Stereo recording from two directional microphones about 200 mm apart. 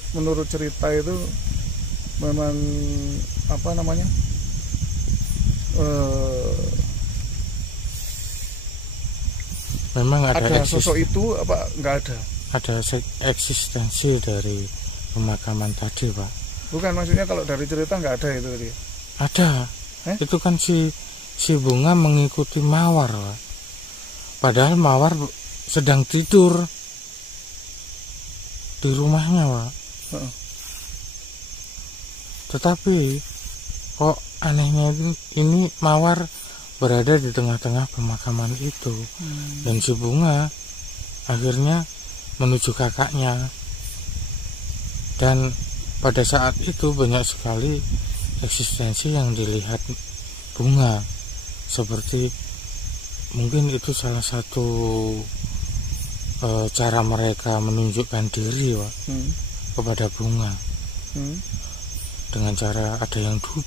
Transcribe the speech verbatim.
menurut cerita itu memang apa namanya uh, memang ada, ada sosok itu apa nggak ada ada eksistensi dari pemakaman tadi, Pak. Bukan, maksudnya kalau dari cerita nggak ada itu tadi? Ada. Eh? Itu kan si si Bunga mengikuti Mawar, Pak. Padahal Mawar sedang tidur di rumahnya, Pak. Uh-uh. Tetapi kok anehnya ini, ini Mawar berada di tengah-tengah pemakaman itu. Hmm. Dan si Bunga akhirnya menuju kakaknya. Dan pada saat itu banyak sekali eksistensi yang dilihat Bunga, seperti mungkin itu salah satu e, cara mereka menunjukkan diri, Pak, hmm. kepada Bunga, hmm. dengan cara ada yang duduk,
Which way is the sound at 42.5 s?
25° left (ahead or behind).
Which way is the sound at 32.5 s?
25° left (ahead or behind).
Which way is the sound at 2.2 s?
15° right (ahead or behind).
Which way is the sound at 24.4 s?
25° left (ahead or behind).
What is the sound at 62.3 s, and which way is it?
Speech, 30° left (ahead or behind).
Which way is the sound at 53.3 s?
30° left (ahead or behind).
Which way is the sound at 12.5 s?
25° left (ahead or behind).